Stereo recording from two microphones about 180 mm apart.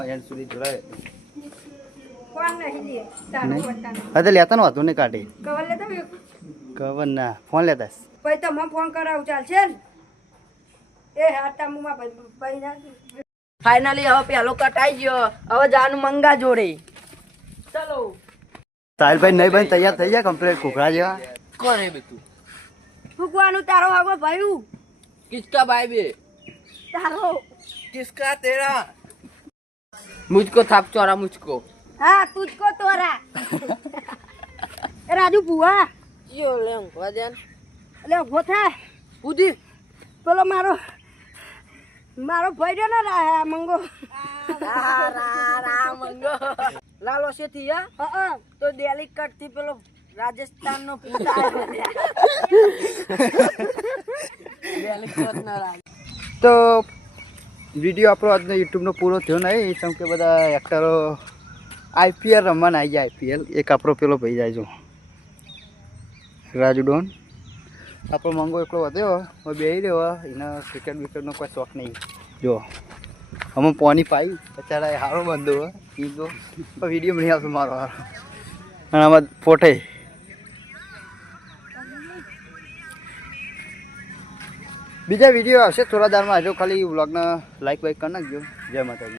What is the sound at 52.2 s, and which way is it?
Snicker, 15° left (ahead or behind).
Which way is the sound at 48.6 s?
15° left (ahead or behind).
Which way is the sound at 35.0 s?
5° left (ahead or behind).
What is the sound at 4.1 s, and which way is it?
A man's voice, 15° right (ahead or behind).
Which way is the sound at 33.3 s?
25° left (ahead or behind).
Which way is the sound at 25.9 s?
15° left (ahead or behind).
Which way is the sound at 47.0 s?
15° left (ahead or behind).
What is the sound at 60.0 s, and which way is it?
Speech, 20° left (ahead or behind).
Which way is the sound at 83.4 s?
60° left (ahead or behind).